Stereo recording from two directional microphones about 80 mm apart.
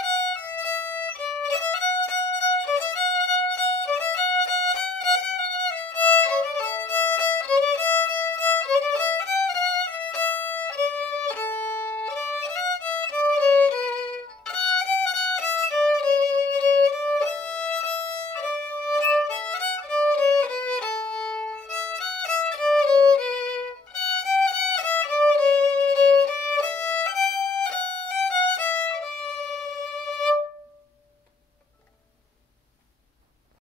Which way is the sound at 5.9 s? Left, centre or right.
Left.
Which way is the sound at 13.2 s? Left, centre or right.
Centre.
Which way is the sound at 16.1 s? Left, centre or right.
Centre.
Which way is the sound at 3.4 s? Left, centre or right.
Centre.